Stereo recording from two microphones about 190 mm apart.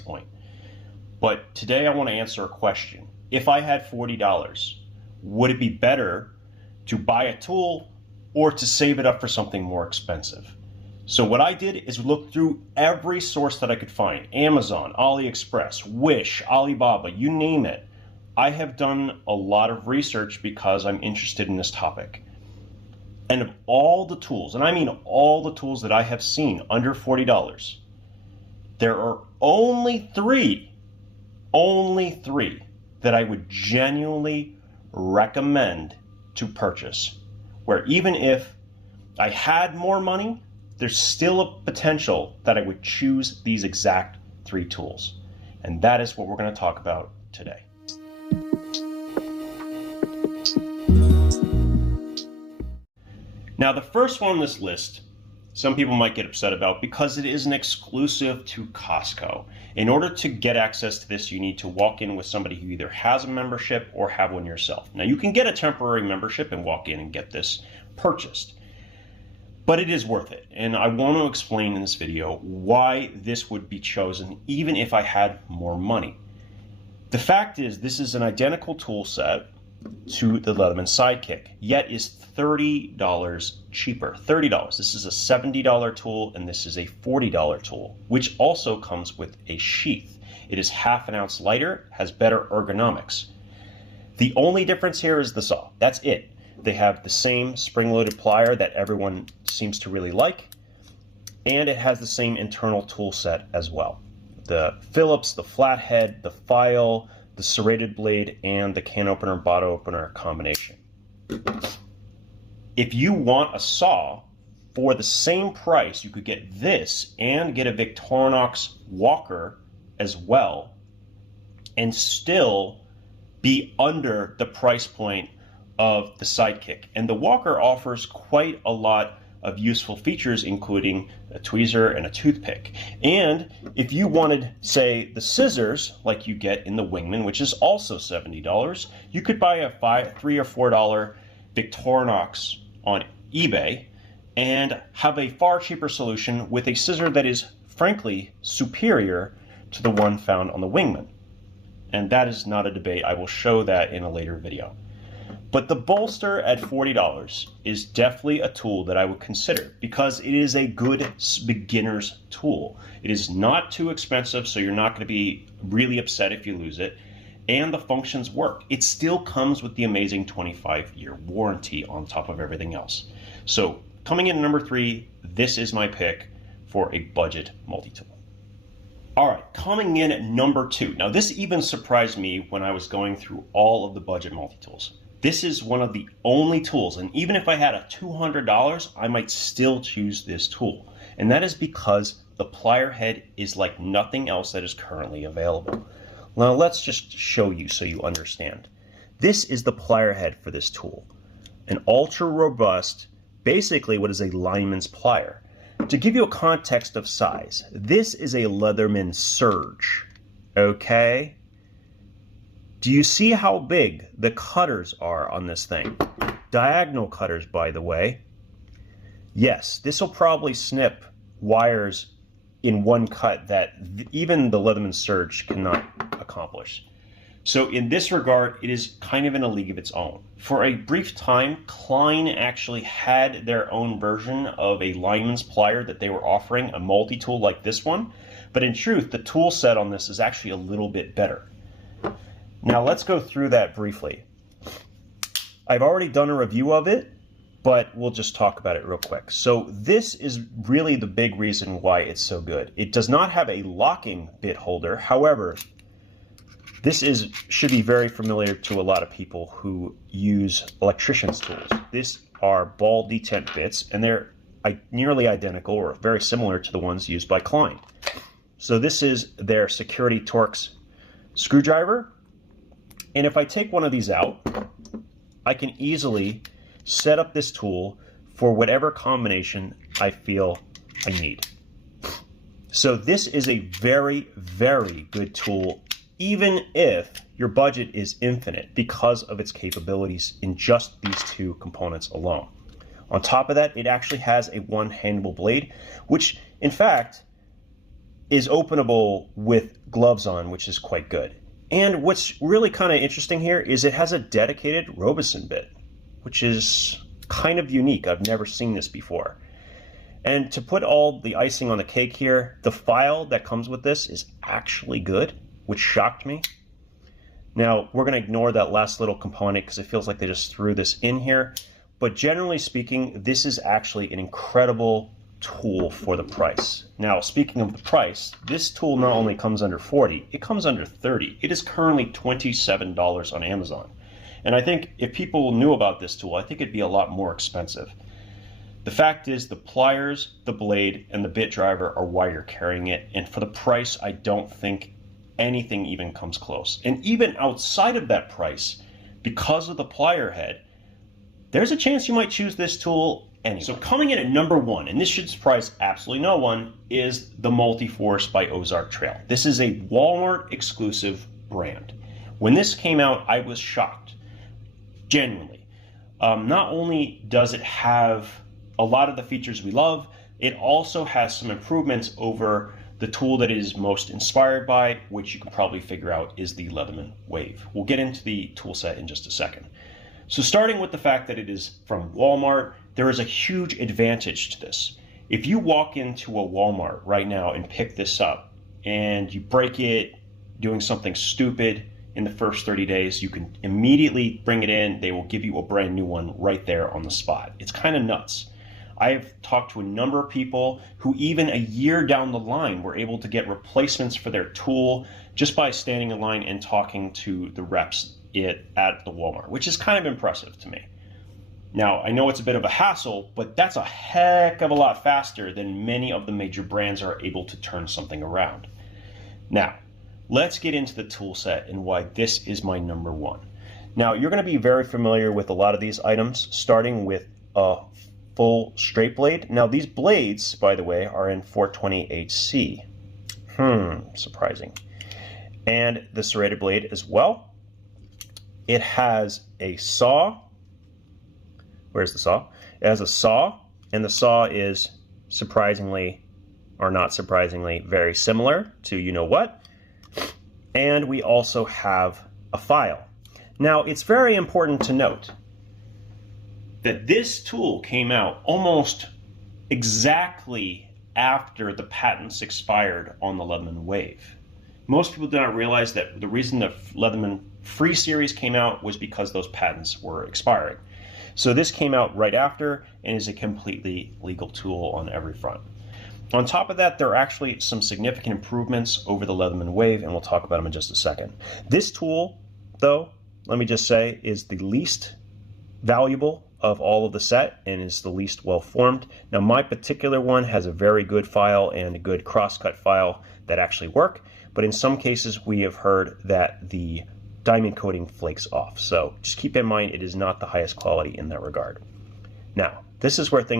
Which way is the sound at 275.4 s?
20° right (ahead or behind).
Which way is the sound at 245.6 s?
20° right (ahead or behind).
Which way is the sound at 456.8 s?
45° right (ahead or behind).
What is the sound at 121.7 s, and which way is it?
Speech, 30° right (ahead or behind).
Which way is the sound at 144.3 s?
30° right (ahead or behind).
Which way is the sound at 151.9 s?
30° right (ahead or behind).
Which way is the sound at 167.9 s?
30° right (ahead or behind).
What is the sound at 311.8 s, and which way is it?
Speech, 20° right (ahead or behind).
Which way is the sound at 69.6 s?
30° right (ahead or behind).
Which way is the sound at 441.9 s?
15° right (ahead or behind).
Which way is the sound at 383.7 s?
30° right (ahead or behind).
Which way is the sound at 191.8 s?
20° right (ahead or behind).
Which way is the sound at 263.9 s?
20° right (ahead or behind).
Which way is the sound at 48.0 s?
Centre (ahead or behind).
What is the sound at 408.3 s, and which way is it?
Speech, 35° right (ahead or behind).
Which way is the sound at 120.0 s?
25° right (ahead or behind).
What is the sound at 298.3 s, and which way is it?
Speech, 20° right (ahead or behind).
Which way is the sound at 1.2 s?
30° right (ahead or behind).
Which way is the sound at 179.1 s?
35° right (ahead or behind).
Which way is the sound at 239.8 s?
25° right (ahead or behind).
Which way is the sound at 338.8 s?
30° right (ahead or behind).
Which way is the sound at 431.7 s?
20° right (ahead or behind).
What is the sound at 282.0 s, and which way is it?
Cough, 15° right (ahead or behind).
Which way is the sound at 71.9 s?
30° right (ahead or behind).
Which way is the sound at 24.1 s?
25° right (ahead or behind).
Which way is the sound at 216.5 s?
20° right (ahead or behind).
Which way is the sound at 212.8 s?
15° right (ahead or behind).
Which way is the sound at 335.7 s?
25° right (ahead or behind).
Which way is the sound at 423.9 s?
25° right (ahead or behind).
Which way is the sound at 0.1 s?
30° right (ahead or behind).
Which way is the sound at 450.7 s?
15° right (ahead or behind).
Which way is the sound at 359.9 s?
30° right (ahead or behind).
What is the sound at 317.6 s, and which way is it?
Speech, 20° right (ahead or behind).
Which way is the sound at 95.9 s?
25° right (ahead or behind).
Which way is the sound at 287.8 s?
15° right (ahead or behind).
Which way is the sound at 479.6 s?
25° right (ahead or behind).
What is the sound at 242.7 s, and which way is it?
Speech, 15° right (ahead or behind).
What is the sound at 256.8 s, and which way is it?
Speech, 15° right (ahead or behind).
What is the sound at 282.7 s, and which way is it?
Speech, 20° right (ahead or behind).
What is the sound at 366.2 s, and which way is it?
Speech, 35° right (ahead or behind).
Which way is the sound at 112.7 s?
30° right (ahead or behind).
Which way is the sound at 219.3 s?
15° right (ahead or behind).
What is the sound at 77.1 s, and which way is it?
Speech, 30° right (ahead or behind).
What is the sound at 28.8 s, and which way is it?
Speech, 30° right (ahead or behind).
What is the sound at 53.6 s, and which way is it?
Speech, 30° right (ahead or behind).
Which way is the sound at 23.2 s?
30° right (ahead or behind).